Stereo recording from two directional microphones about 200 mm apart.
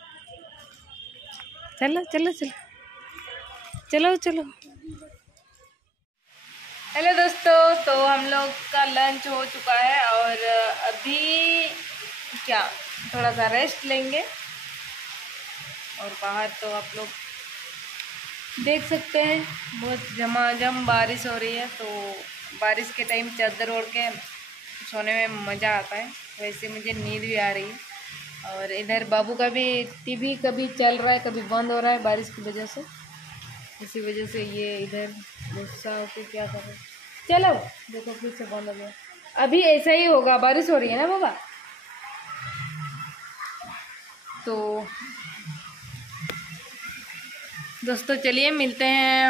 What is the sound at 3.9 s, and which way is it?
Speech, centre (ahead or behind).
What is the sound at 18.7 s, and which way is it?
Stir, 35° right (ahead or behind).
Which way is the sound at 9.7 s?
5° left (ahead or behind).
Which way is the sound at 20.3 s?
5° right (ahead or behind).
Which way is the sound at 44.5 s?
Centre (ahead or behind).